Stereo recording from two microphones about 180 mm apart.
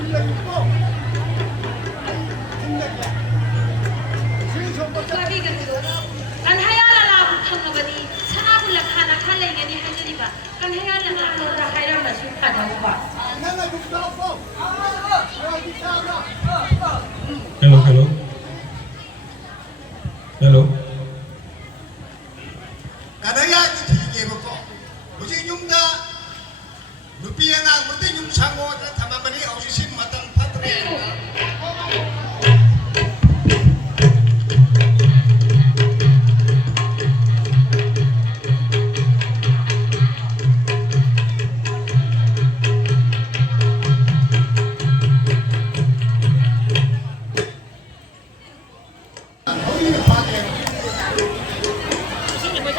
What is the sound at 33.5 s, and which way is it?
Tick-tock, 50° right (ahead or behind).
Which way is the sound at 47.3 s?
55° right (ahead or behind).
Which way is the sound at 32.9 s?
50° right (ahead or behind).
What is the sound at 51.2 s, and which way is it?
Music, 60° right (ahead or behind).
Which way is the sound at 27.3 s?
40° right (ahead or behind).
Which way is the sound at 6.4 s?
50° right (ahead or behind).